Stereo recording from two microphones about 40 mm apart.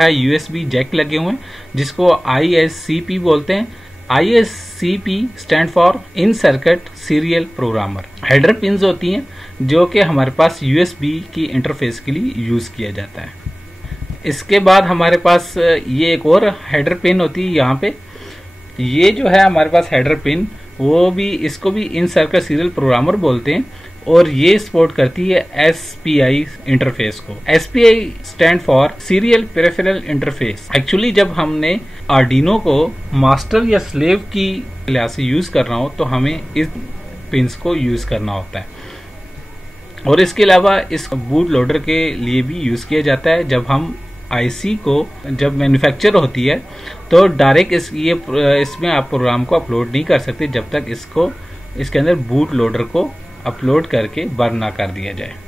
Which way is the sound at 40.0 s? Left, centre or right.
Centre.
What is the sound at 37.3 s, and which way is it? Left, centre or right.
Speech, centre.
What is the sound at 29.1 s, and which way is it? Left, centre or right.
Speech, centre.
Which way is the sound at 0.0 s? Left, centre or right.
Centre.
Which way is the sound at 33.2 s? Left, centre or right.
Centre.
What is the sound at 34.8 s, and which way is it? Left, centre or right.
Speech, centre.